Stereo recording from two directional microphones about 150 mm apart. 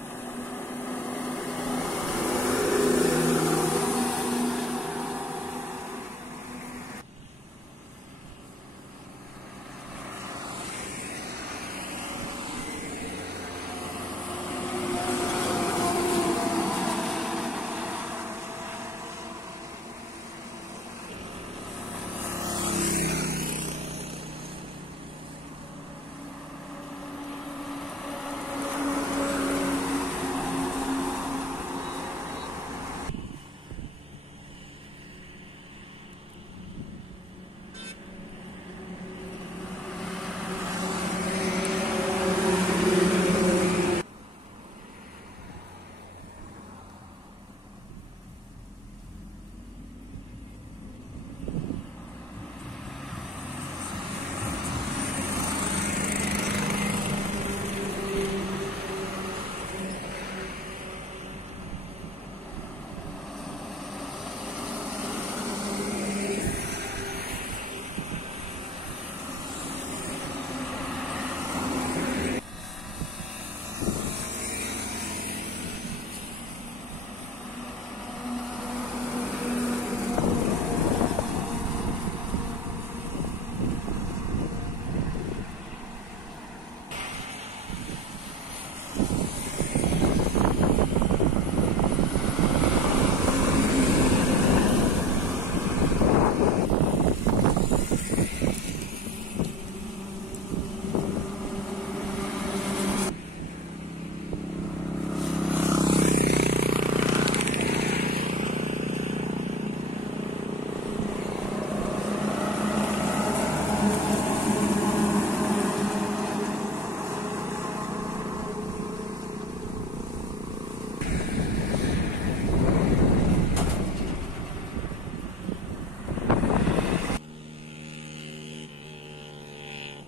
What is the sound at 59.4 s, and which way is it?
Vehicle, 40° right (ahead or behind).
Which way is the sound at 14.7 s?
15° left (ahead or behind).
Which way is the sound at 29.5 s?
Centre (ahead or behind).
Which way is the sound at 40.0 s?
Centre (ahead or behind).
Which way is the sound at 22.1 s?
15° right (ahead or behind).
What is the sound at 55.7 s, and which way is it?
Lawn mower, 60° right (ahead or behind).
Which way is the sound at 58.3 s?
90° right.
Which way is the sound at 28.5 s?
10° right (ahead or behind).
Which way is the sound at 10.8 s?
85° right.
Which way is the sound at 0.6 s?
15° left (ahead or behind).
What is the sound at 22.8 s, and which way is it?
Vehicle, 80° right.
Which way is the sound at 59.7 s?
65° right (ahead or behind).